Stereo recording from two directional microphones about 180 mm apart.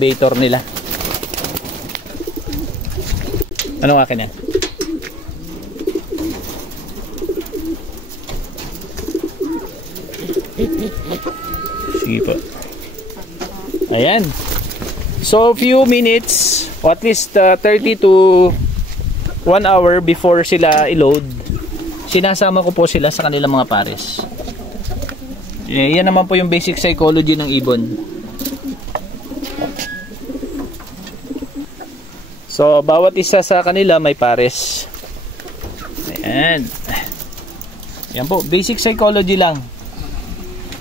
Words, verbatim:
Dator nila. Anong akin yan? Sige po. Ayan. So few minutes or at least uh, thirty to one hour before sila i-load, sinasama ko po sila sa kanilang mga pares. Yan naman po yung basic psychology ng ibon. So bawat isa sa kanila may pares. Ayan. Yan po, basic psychology lang.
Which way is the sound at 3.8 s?
45° left (ahead or behind).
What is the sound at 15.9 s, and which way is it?
Speech, 50° left (ahead or behind).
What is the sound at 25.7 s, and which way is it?
Speech, 40° left (ahead or behind).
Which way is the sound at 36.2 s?
45° left (ahead or behind).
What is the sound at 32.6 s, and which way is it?
Speech, 20° left (ahead or behind).